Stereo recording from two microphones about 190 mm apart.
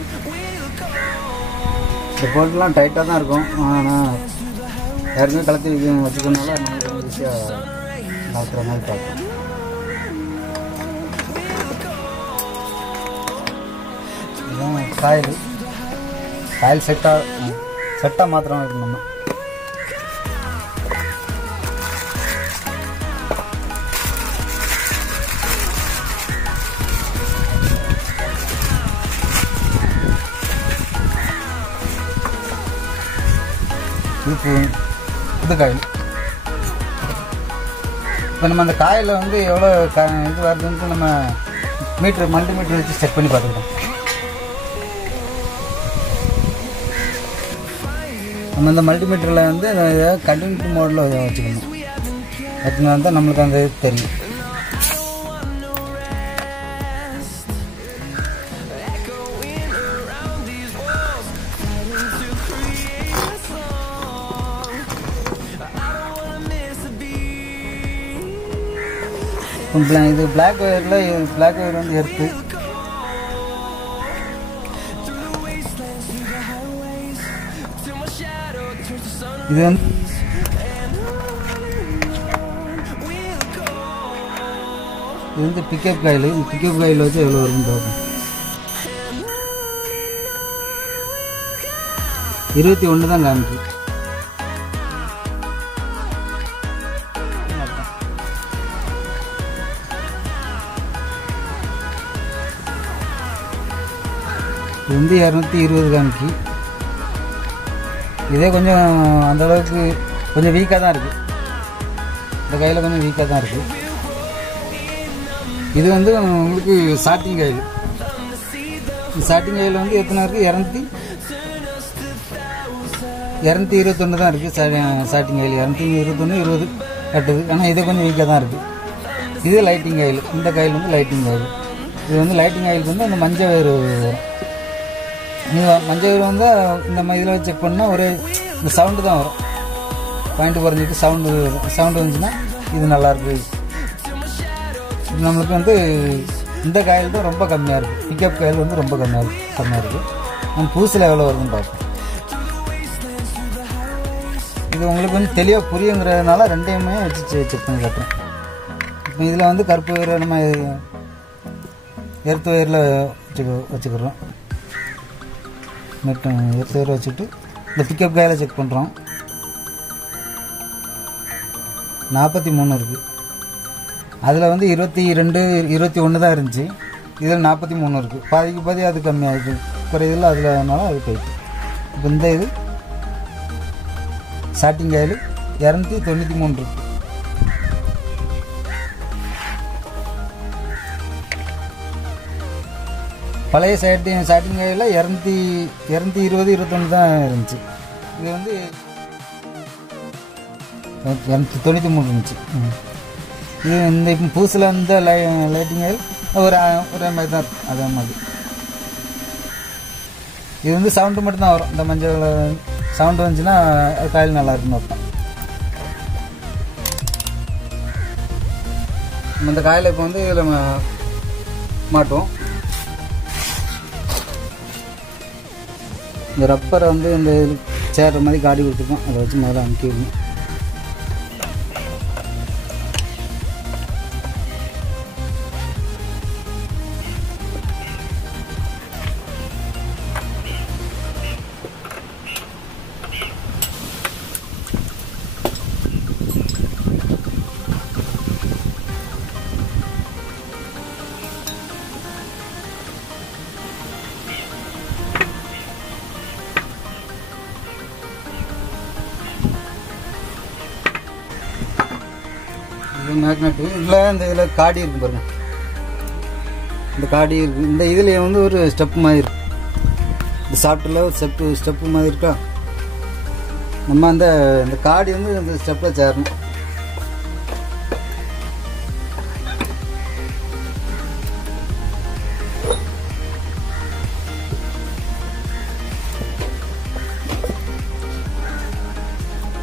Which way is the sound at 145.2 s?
20° right (ahead or behind).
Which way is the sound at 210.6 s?
25° right (ahead or behind).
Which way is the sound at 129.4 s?
30° right (ahead or behind).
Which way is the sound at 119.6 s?
35° right (ahead or behind).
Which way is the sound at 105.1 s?
40° right (ahead or behind).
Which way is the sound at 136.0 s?
25° right (ahead or behind).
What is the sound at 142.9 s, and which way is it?
Speech, 20° right (ahead or behind).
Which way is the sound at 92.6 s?
35° right (ahead or behind).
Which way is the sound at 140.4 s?
25° right (ahead or behind).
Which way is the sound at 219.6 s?
25° right (ahead or behind).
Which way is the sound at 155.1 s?
30° right (ahead or behind).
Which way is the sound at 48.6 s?
35° right (ahead or behind).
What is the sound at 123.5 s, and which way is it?
Speech, 30° right (ahead or behind).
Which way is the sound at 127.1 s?
25° right (ahead or behind).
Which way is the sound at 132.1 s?
30° right (ahead or behind).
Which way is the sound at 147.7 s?
20° right (ahead or behind).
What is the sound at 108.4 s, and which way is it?
Speech, 35° right (ahead or behind).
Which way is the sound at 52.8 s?
35° right (ahead or behind).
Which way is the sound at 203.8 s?
30° right (ahead or behind).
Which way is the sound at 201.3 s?
20° right (ahead or behind).